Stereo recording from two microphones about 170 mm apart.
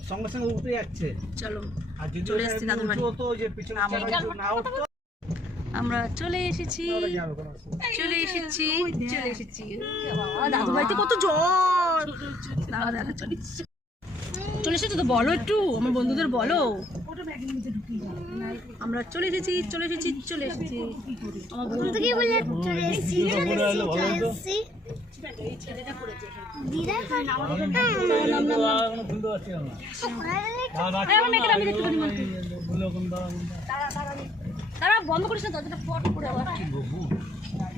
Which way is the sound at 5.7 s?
10° right (ahead or behind).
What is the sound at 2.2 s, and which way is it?
Speech, 15° right (ahead or behind).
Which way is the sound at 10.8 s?
15° right (ahead or behind).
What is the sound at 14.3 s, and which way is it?
Speech, 5° right (ahead or behind).